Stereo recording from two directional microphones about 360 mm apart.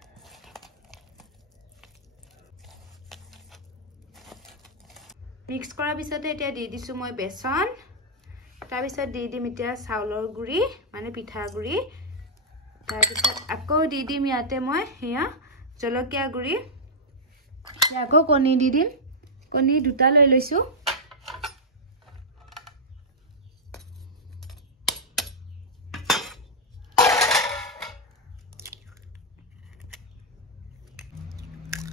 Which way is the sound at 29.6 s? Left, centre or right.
Centre.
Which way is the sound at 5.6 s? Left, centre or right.
Centre.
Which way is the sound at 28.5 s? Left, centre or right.
Centre.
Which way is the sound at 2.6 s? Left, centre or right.
Centre.